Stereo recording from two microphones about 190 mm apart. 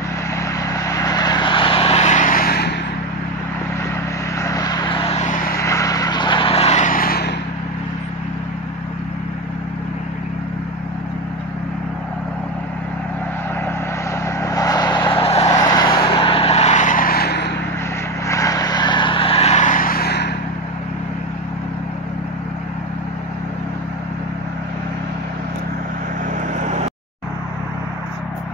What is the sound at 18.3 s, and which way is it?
Vehicle, 15° left (ahead or behind).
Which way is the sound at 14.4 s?
15° left (ahead or behind).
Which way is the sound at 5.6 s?
15° left (ahead or behind).